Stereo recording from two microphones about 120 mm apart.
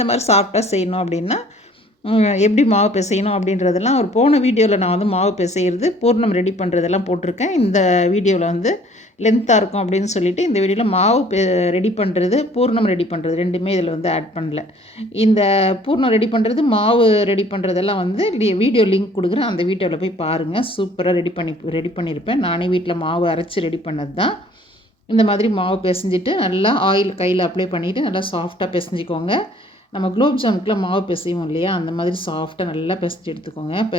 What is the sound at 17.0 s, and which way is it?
Speech, 50° left (ahead or behind).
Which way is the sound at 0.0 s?
60° left (ahead or behind).